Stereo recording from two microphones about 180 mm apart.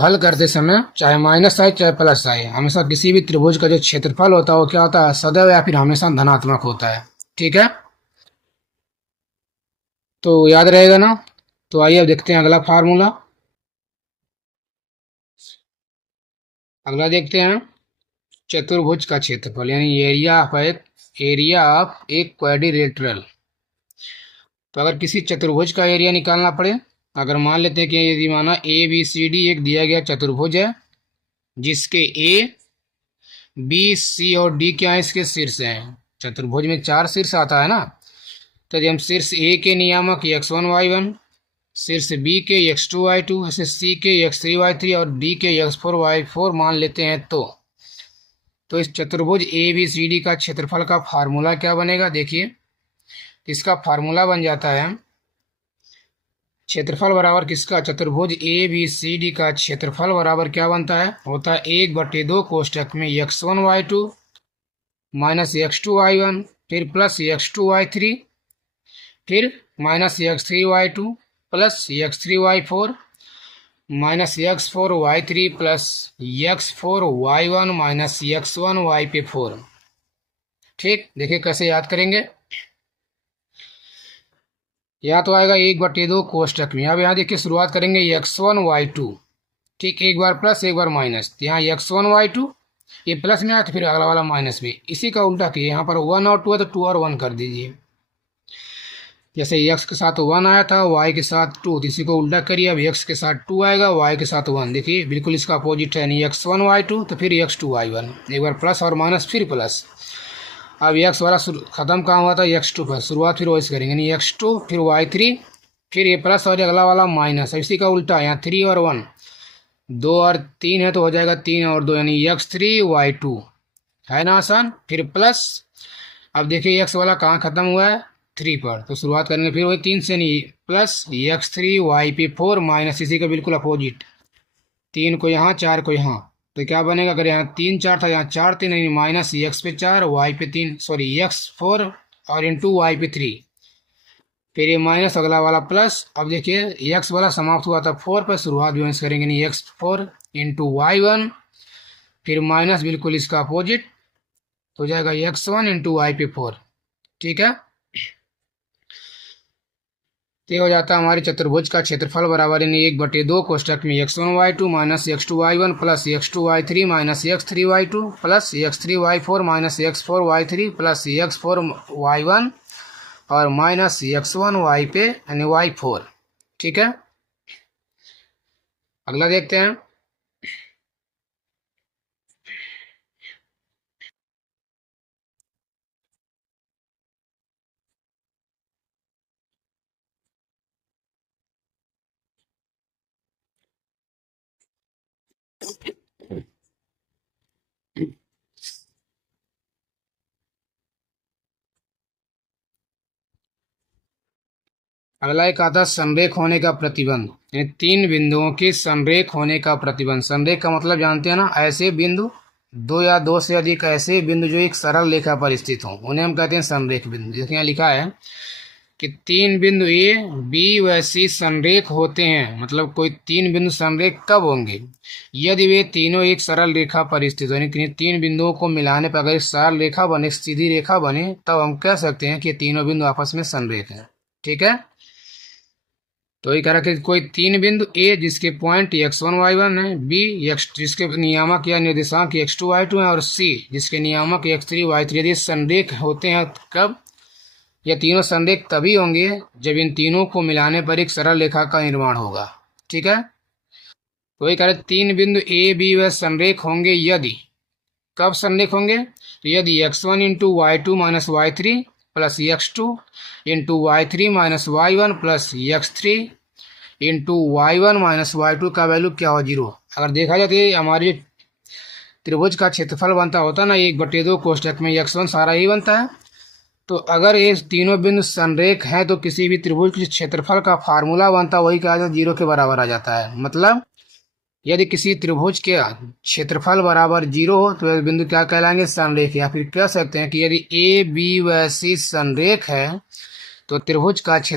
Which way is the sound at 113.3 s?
30° left (ahead or behind).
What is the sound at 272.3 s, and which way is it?
Speech, 25° left (ahead or behind).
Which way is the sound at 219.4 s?
30° left (ahead or behind).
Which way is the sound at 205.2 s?
30° left (ahead or behind).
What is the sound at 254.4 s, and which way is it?
Speech, 35° left (ahead or behind).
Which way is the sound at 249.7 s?
35° left (ahead or behind).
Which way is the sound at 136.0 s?
35° left (ahead or behind).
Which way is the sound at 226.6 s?
30° left (ahead or behind).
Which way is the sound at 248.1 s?
25° left (ahead or behind).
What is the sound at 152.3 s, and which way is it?
Speech, 30° left (ahead or behind).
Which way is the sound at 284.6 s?
30° left (ahead or behind).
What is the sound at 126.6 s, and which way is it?
Speech, 35° left (ahead or behind).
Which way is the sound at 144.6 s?
35° left (ahead or behind).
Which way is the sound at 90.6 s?
25° left (ahead or behind).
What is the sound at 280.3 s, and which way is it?
Speech, 30° left (ahead or behind).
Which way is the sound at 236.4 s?
30° left (ahead or behind).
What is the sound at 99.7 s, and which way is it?
Speech, 35° left (ahead or behind).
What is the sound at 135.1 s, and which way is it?
Speech, 35° left (ahead or behind).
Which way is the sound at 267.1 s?
30° left (ahead or behind).